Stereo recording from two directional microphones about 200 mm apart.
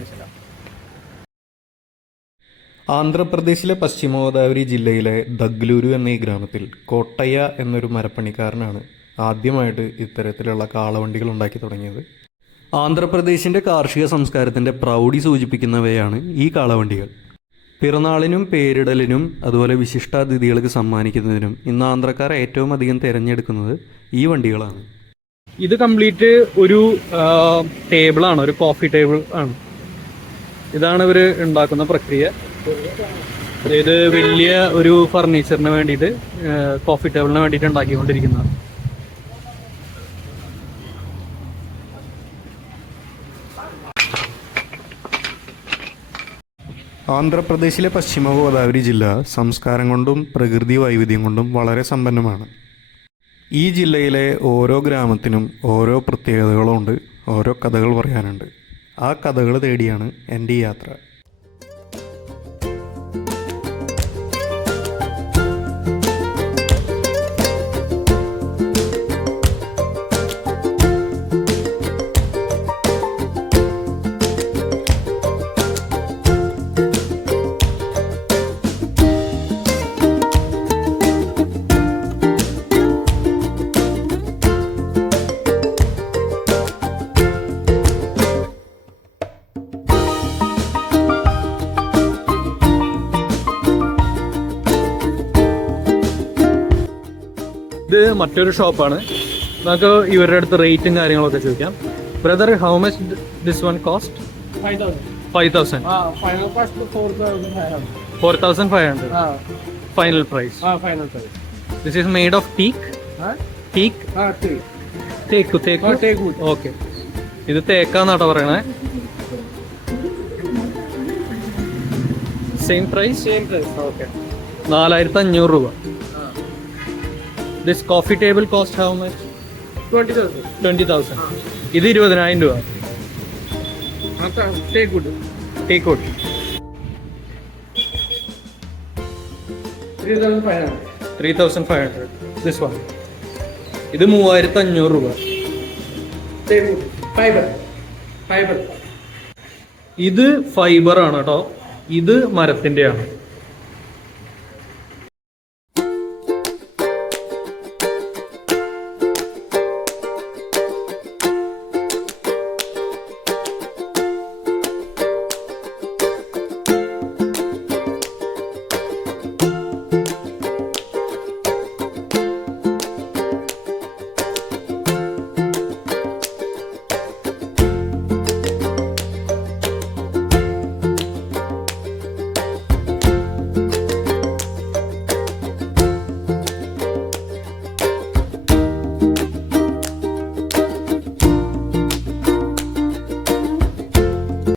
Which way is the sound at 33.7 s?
5° right (ahead or behind).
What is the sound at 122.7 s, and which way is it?
Speech, 20° right (ahead or behind).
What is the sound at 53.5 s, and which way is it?
Speech, 50° left (ahead or behind).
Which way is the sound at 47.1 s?
45° left (ahead or behind).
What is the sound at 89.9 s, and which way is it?
Music, centre (ahead or behind).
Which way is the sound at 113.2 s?
25° right (ahead or behind).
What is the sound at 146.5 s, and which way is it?
A man's voice, centre (ahead or behind).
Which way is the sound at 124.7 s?
5° right (ahead or behind).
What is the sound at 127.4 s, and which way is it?
Speech, 10° right (ahead or behind).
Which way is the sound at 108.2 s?
5° right (ahead or behind).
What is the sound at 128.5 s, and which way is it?
Speech, 20° right (ahead or behind).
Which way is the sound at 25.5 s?
10° right (ahead or behind).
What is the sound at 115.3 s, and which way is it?
Speech, 15° right (ahead or behind).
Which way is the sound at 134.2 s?
65° right (ahead or behind).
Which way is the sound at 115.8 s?
40° right (ahead or behind).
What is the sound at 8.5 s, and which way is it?
Speech, 25° left (ahead or behind).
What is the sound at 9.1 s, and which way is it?
A man's voice, 40° left (ahead or behind).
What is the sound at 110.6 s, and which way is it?
Speech, 30° right (ahead or behind).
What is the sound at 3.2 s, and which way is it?
A man's voice, 40° left (ahead or behind).